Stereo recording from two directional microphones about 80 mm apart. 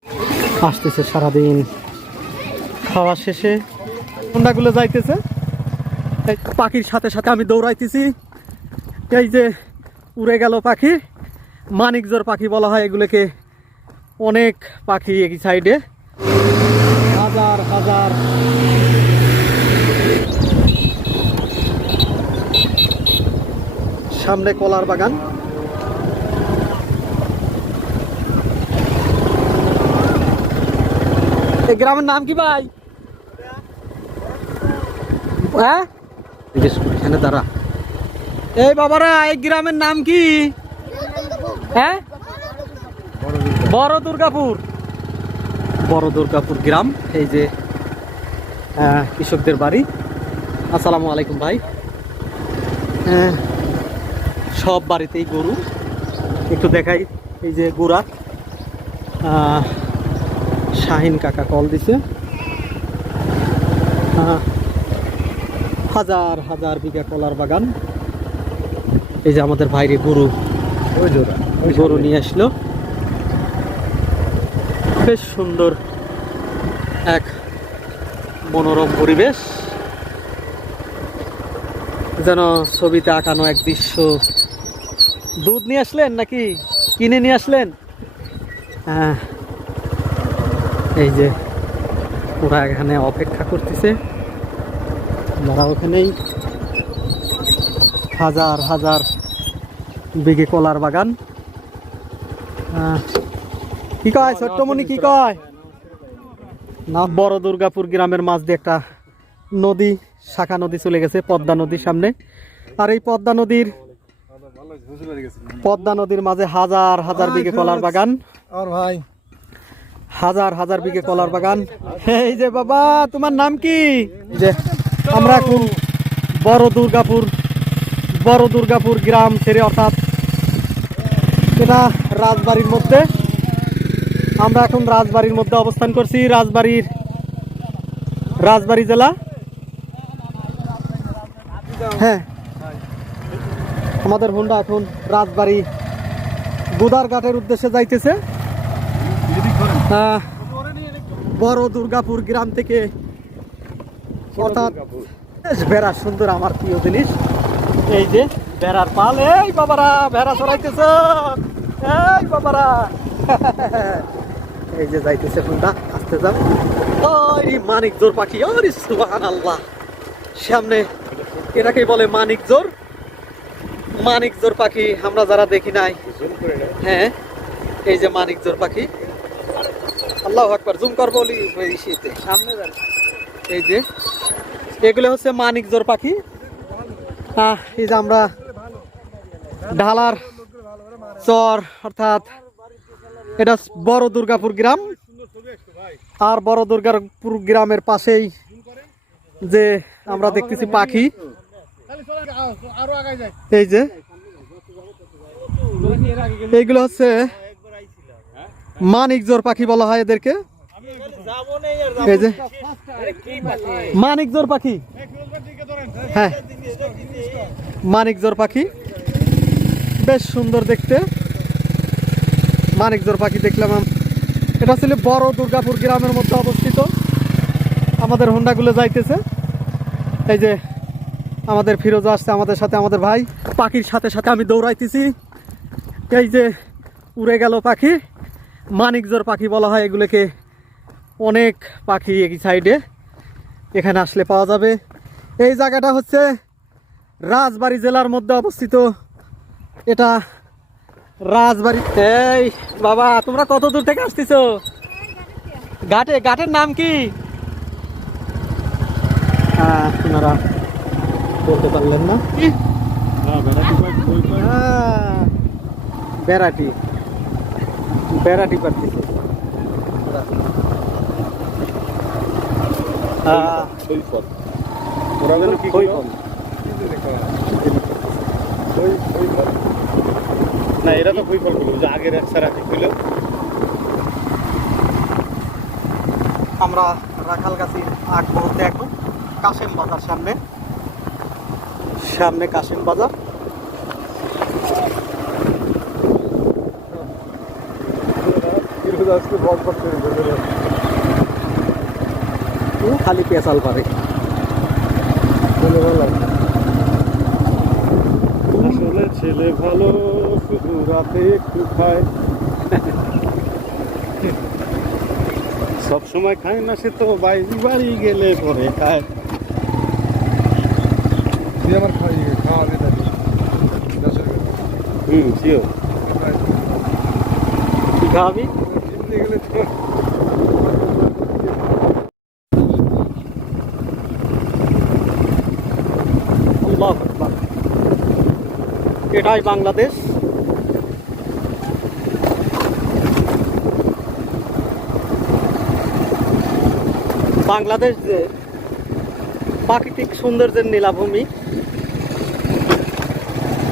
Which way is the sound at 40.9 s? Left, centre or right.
Left.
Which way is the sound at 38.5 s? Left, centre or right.
Centre.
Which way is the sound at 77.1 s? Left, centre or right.
Centre.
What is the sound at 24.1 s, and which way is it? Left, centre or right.
Speech, right.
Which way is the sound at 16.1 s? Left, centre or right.
Right.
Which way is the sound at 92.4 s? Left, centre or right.
Centre.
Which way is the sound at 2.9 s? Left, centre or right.
Centre.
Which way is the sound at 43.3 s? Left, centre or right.
Right.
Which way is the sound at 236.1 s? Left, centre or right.
Right.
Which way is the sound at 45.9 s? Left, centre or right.
Centre.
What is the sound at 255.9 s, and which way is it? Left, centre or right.
Speech, centre.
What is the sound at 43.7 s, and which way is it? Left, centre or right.
Speech, right.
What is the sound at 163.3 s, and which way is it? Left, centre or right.
Speech, right.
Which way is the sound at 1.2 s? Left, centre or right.
Right.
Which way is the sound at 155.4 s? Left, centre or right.
Right.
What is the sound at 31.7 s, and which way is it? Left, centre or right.
Speech, right.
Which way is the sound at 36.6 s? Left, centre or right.
Centre.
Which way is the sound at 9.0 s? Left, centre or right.
Right.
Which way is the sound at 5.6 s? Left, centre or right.
Centre.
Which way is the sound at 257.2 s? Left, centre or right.
Right.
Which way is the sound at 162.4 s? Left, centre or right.
Centre.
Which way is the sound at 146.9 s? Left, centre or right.
Right.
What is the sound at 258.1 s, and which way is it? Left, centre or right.
Vehicle, right.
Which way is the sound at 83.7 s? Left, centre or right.
Centre.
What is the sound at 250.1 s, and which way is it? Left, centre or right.
A man's voice, right.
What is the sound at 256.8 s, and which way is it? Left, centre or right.
Speech, centre.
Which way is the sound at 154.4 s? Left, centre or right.
Right.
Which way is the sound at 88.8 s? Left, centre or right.
Left.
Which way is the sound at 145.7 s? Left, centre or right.
Centre.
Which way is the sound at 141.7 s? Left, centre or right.
Centre.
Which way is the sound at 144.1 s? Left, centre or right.
Right.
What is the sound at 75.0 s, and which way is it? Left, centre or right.
Speech, centre.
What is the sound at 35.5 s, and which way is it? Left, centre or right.
Speech, right.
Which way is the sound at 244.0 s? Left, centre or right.
Right.